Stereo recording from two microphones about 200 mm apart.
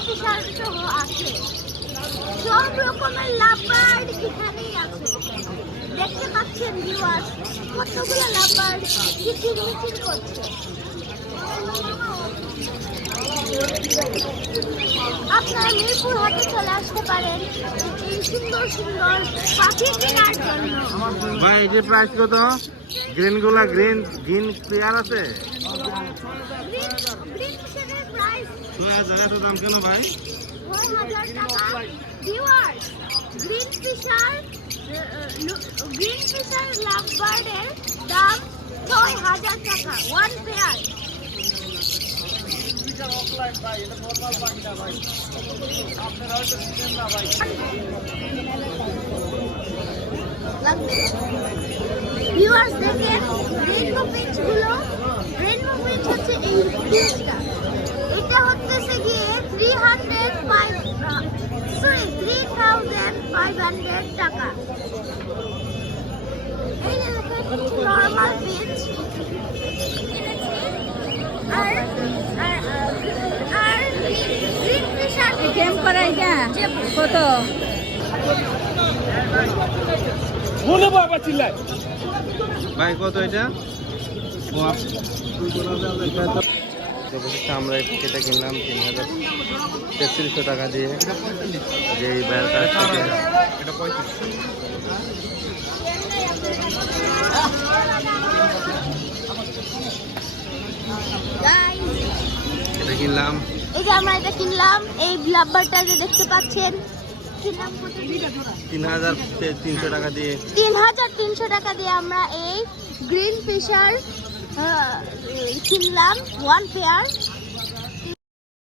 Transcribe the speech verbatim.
বিশাল সহ আছে, সব রকমের লাভবার্ড এখানেই আছে। দেখতে পাচ্ছেন ভিউয়ার্স, কতগুলো লাভবার্ড কিচির মিচির করছে। আপনারা মিরপুর হাটে চলে আসতে পারেন এই সুন্দর সুন্দর পাখি কেনার জন্য। ভাই এটার প্রাইস কত? গ্রিন গুলা গ্রিন গ্রিন পেয়ার আছে ছয় হাজার। এত দাম কেন ভাই? ছয় হাজার টাকা। Viewers, green fisher green fisher লাভবার্ডের দাম ছয় হাজার টাকা ওয়ান পেয়ার। ভিউয়ার্স দেখেন, রেইনবো পিচ গুলো, রেইনবো পিচ হচ্ছে এই পিচটা, এটা হচ্ছে গিয়ে three hundred five sorry three thousand five hundred টাকা। এই দেখেন নরমাল পিচ। আর আর গ্রিন ফিশার গেম করাই যা কত বলে বাবা চিল্লাই ভাই কত এটা? আমরা এটা কিনলাম তিন হাজার তেত্রিশশো টাকা দিয়ে। যে বাইরের কাছ থেকে এটা পঁয়ত্রিশ। এটা কিনলাম, এই যে আমরা এটা কিনলাম। এই লাভবারটা যে দেখতে পাচ্ছেন তিন হাজার তিনশো টাকা দিয়ে তিন হাজার তিনশো টাকা দিয়ে আমরা এই গ্রিন ফিশার কিনলাম ওয়ান পেয়ার।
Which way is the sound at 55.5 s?
20° right (ahead or behind).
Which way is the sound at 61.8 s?
10° right (ahead or behind).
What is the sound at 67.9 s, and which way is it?
Vehicle, 25° right (ahead or behind).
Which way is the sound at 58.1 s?
15° right (ahead or behind).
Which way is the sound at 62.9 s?
15° right (ahead or behind).